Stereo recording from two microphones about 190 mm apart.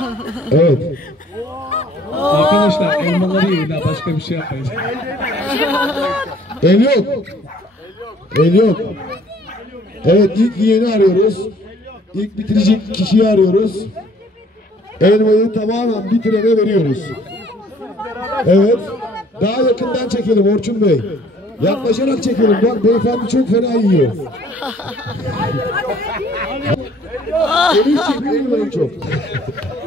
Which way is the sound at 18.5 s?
45° left (ahead or behind).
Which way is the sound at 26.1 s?
55° right (ahead or behind).